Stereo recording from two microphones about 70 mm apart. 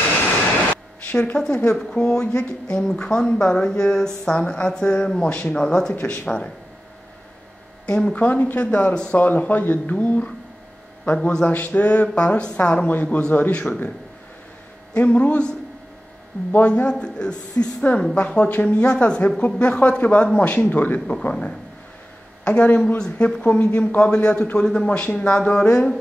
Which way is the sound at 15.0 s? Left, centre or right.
Centre.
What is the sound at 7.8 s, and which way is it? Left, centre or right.
Speech, centre.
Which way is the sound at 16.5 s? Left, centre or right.
Centre.